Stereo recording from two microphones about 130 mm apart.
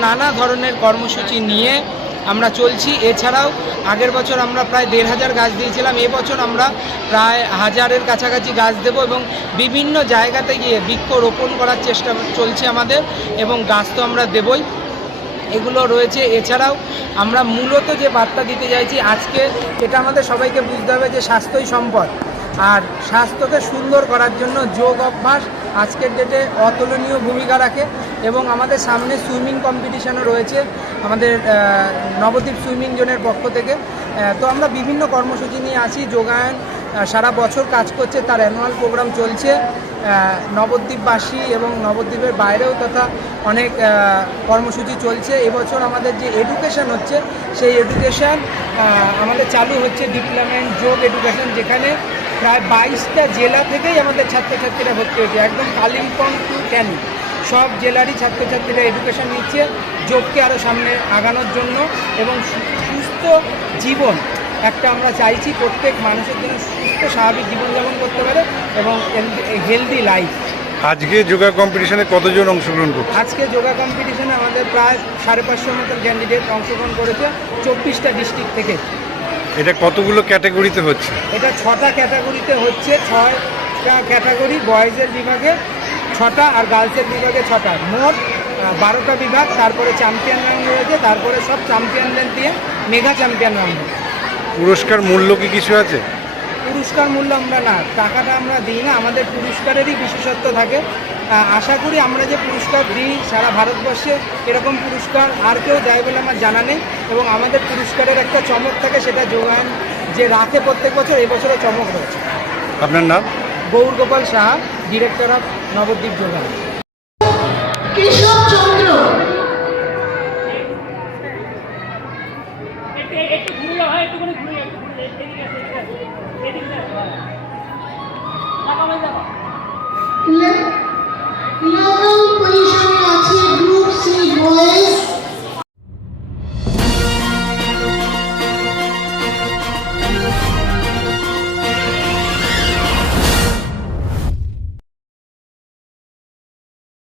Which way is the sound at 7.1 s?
25° right (ahead or behind).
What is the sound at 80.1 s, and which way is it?
A man's voice, 5° left (ahead or behind).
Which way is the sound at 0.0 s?
20° right (ahead or behind).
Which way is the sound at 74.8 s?
70° right (ahead or behind).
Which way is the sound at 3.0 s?
25° right (ahead or behind).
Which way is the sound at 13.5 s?
25° right (ahead or behind).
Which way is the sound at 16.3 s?
25° right (ahead or behind).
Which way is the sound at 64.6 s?
70° right (ahead or behind).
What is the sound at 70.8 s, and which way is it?
A man's voice, 5° left (ahead or behind).